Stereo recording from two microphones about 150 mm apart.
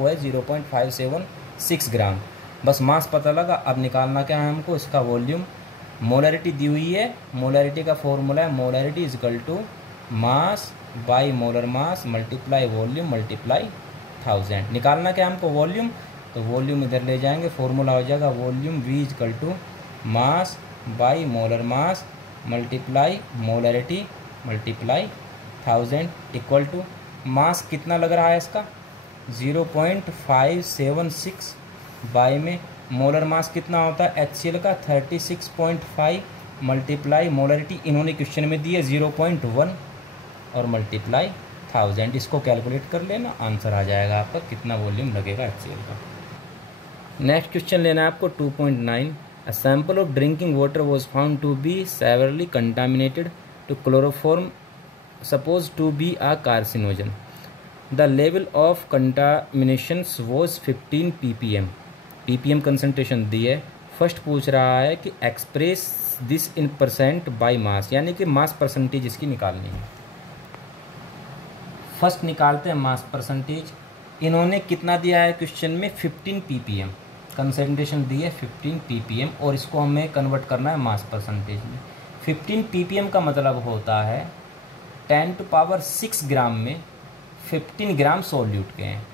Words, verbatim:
वो है zero point five seven six gram. बस मास पता लगा, अब निकालना क्या है हमको, इसका वॉल्यूम। मोलरिटी दी हुई है, मोलरिटी का फॉर्मूला है molarity is equal to mass by molar mass multiply volume multiply thousand. निकालना क्या हमको वॉल्यूम, तो वॉल्यूम इधर ले जाएंगे, फॉर्मूला हो जाएगा volume we is equal to mass by molar mass multiply molarity multiply thousand equal to mass कितना लग रहा है इसका zero point five seven six by में मोलर मास कितना होता है एच सी एल का thirty six point five multiply molarity इन्होंने क्वेश्चन में दी है ज़ीरो पॉइंट वन और मल्टीप्लाई थाउजेंड। इसको कैलकुलेट कर लेना, आंसर आ जाएगा आपका कितना वॉल्यूम लगेगा एच सी एल का। नेक्स्ट क्वेश्चन लेना है आपको two point nine. A sample of drinking water was found to be severally contaminated to chloroform supposed to be a carcinogen. The level of contaminations was fifteen p p m. p p m concentration दी है। First पूछ रहा है कि express this in percent by mass, यानी कि mass percentage इसकी निकालनी है। फर्स्ट निकालते हैं मास परसेंटेज। इन्होंने कितना दिया है क्वेश्चन में fifteen p p m concentration दी है फिफ्टीन p p m और इसको हमें कन्वर्ट करना है मास परसेंटेज में। फिफ्टीन p p m का मतलब होता है ten to power six gram में फिफ्टीन ग्राम सॉल्यूट के हैं।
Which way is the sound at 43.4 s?
80° left.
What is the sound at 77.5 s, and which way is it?
Speech, 90° left.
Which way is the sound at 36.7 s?
65° left (ahead or behind).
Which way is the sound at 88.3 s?
80° left.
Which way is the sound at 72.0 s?
85° left.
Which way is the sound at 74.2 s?
90° left.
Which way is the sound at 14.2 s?
90° left.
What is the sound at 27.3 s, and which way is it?
Speech, 80° left.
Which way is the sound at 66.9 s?
90° left.